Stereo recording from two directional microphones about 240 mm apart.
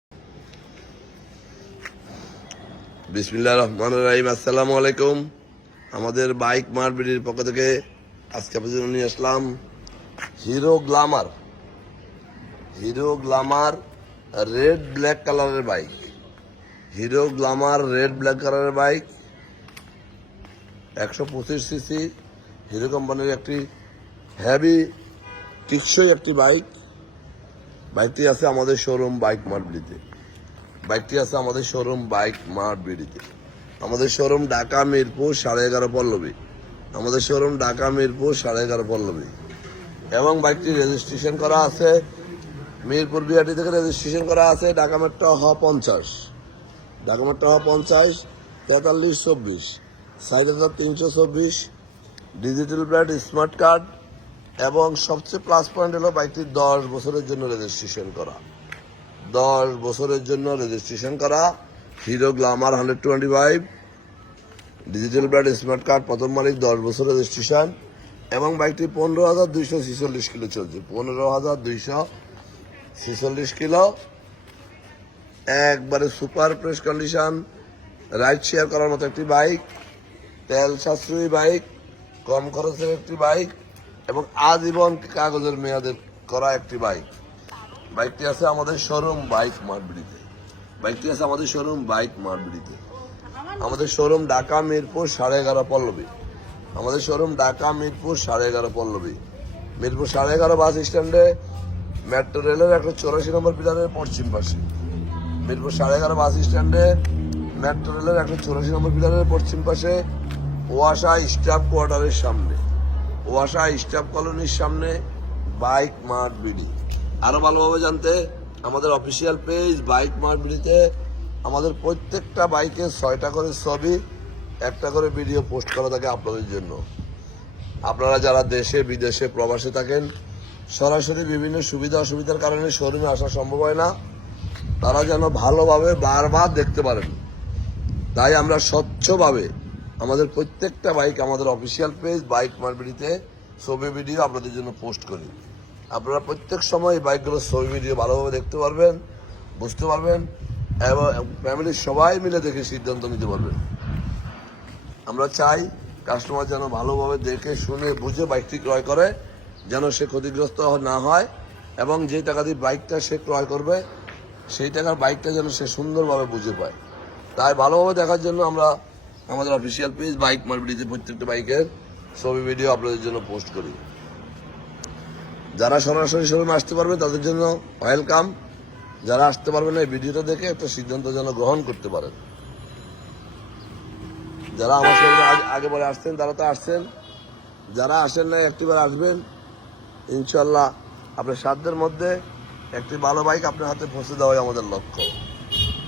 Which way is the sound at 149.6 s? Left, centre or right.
Centre.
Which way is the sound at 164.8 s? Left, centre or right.
Centre.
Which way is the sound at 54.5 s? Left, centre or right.
Centre.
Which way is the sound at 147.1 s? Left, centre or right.
Centre.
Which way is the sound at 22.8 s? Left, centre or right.
Centre.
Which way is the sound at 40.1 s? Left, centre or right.
Centre.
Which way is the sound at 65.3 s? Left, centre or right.
Centre.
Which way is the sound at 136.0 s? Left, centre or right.
Centre.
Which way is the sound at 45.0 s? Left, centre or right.
Right.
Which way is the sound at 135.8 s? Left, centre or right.
Centre.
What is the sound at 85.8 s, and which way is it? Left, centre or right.
A man's voice, centre.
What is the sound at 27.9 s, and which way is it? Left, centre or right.
A man's voice, centre.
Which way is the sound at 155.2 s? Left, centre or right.
Centre.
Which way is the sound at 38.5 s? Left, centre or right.
Centre.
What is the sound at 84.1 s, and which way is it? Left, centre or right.
Speech, centre.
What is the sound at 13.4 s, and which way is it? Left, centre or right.
A man's voice, centre.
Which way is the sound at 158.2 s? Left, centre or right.
Centre.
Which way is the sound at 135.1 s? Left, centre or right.
Centre.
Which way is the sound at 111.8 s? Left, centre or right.
Centre.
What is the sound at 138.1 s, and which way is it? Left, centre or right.
A man's voice, centre.